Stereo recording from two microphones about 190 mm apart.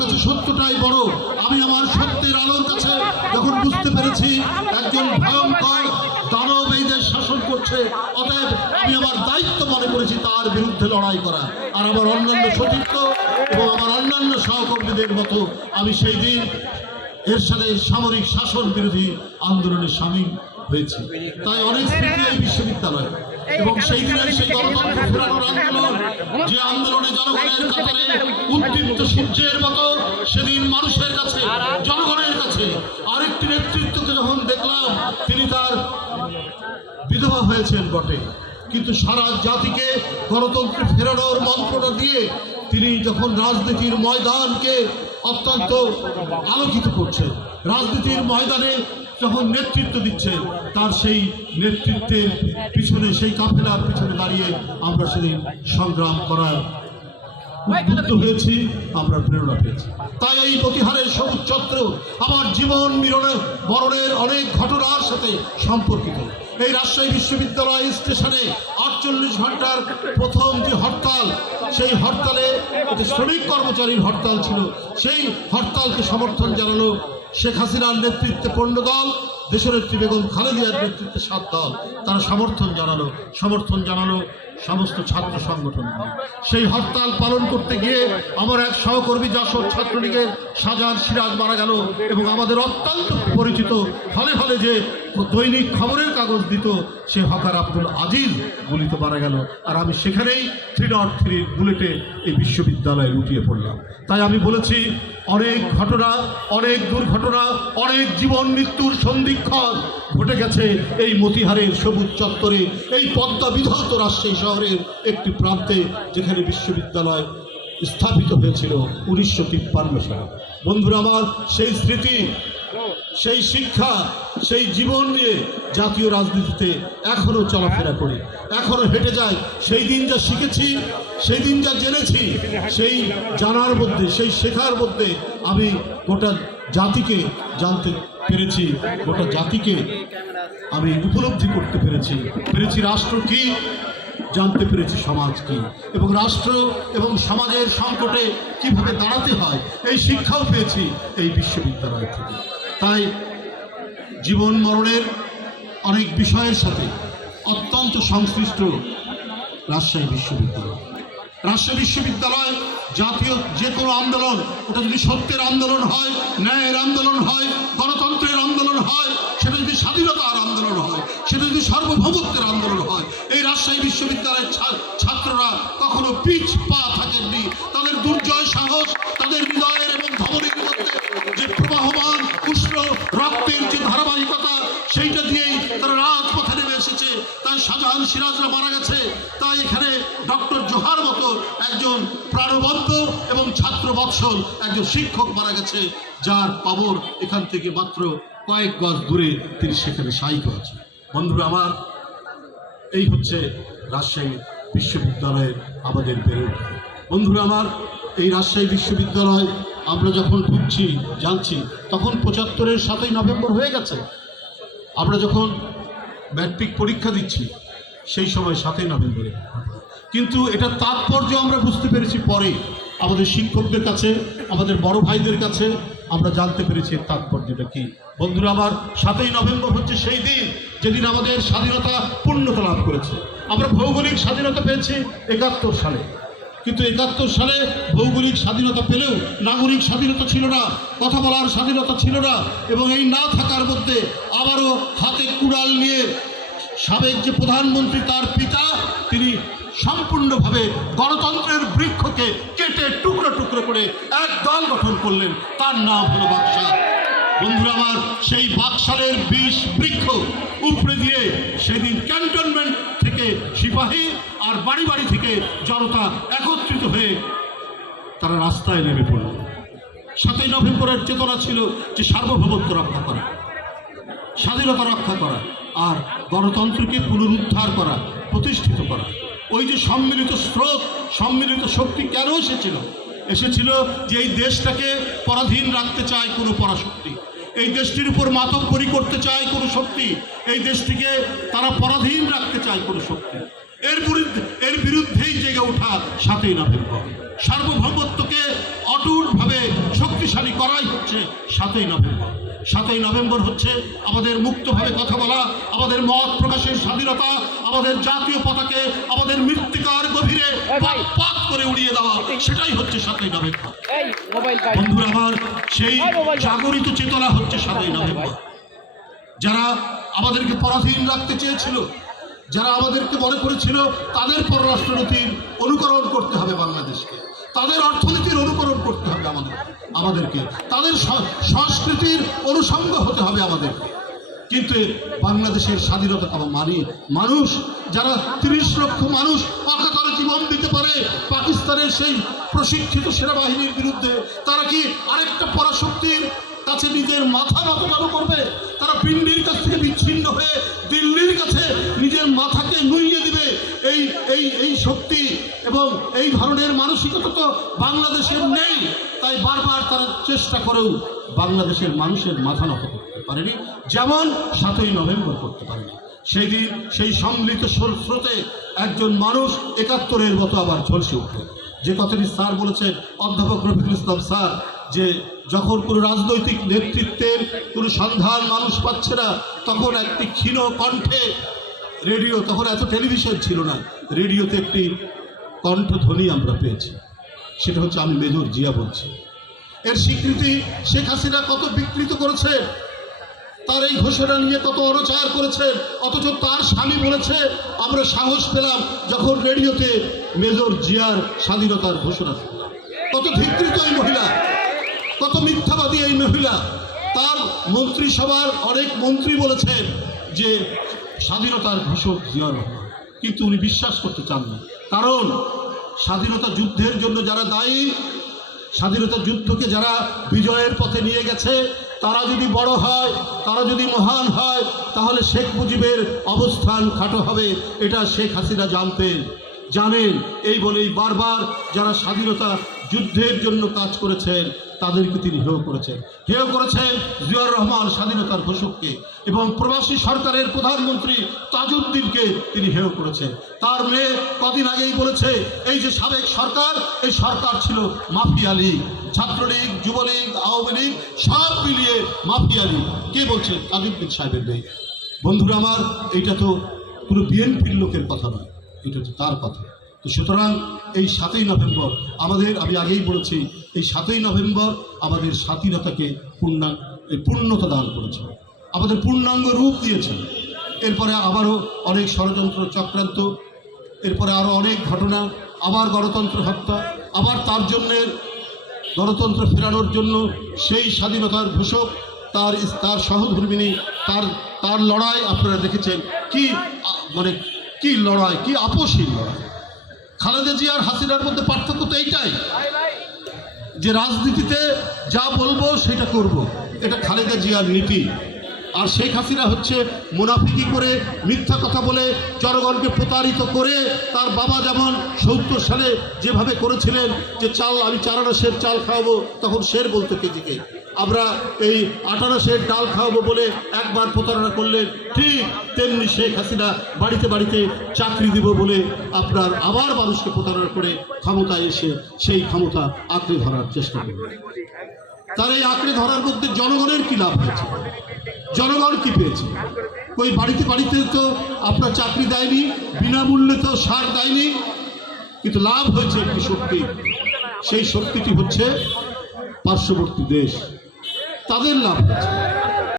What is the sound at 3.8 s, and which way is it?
Music, 15° left (ahead or behind).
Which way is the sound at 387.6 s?
20° left (ahead or behind).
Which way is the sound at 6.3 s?
15° left (ahead or behind).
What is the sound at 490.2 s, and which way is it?
A man's voice, 15° left (ahead or behind).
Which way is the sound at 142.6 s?
5° left (ahead or behind).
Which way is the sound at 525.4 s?
20° left (ahead or behind).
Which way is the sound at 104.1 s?
10° left (ahead or behind).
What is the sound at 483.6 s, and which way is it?
A man's voice, 5° right (ahead or behind).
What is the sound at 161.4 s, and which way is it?
A man's voice, 15° left (ahead or behind).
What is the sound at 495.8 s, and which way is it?
A man's voice, 15° left (ahead or behind).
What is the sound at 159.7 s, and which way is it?
A man's voice, 15° left (ahead or behind).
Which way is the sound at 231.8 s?
15° right (ahead or behind).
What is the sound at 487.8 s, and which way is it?
A man's voice, 15° left (ahead or behind).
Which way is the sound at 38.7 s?
15° left (ahead or behind).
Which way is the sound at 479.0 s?
20° left (ahead or behind).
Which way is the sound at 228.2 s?
5° right (ahead or behind).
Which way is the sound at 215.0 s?
55° left (ahead or behind).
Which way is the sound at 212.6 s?
45° left (ahead or behind).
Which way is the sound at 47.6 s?
15° left (ahead or behind).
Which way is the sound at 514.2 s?
15° left (ahead or behind).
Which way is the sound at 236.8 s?
30° left (ahead or behind).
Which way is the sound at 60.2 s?
15° left (ahead or behind).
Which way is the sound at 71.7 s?
15° left (ahead or behind).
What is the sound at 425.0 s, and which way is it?
A man's voice, 15° left (ahead or behind).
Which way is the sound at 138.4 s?
30° left (ahead or behind).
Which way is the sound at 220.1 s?
70° left (ahead or behind).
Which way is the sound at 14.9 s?
15° left (ahead or behind).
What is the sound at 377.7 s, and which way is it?
A man's voice, 15° left (ahead or behind).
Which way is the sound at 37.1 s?
15° left (ahead or behind).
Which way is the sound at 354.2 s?
15° left (ahead or behind).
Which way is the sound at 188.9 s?
15° left (ahead or behind).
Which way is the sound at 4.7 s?
15° left (ahead or behind).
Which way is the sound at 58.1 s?
15° left (ahead or behind).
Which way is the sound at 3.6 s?
Centre (ahead or behind).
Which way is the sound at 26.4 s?
10° left (ahead or behind).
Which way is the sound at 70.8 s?
15° left (ahead or behind).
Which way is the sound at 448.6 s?
15° left (ahead or behind).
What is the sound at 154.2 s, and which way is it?
A man's voice, 15° left (ahead or behind).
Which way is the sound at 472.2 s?
15° left (ahead or behind).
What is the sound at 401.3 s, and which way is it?
A man's voice, 20° left (ahead or behind).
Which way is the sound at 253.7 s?
15° left (ahead or behind).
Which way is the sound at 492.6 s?
35° left (ahead or behind).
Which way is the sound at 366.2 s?
15° left (ahead or behind).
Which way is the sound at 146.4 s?
20° left (ahead or behind).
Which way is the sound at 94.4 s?
10° left (ahead or behind).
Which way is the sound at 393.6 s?
20° left (ahead or behind).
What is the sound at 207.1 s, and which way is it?
A man's voice, 15° left (ahead or behind).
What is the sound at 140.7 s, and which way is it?
A man's voice, 20° left (ahead or behind).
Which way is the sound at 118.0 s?
20° left (ahead or behind).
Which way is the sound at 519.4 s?
15° left (ahead or behind).